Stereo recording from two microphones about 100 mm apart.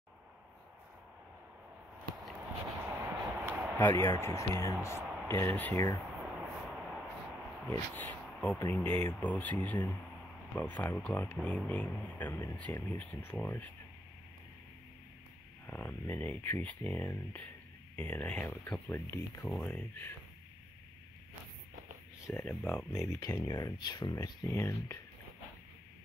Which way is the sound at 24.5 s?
30° left (ahead or behind).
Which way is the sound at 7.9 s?
15° left (ahead or behind).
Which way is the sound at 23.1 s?
35° left (ahead or behind).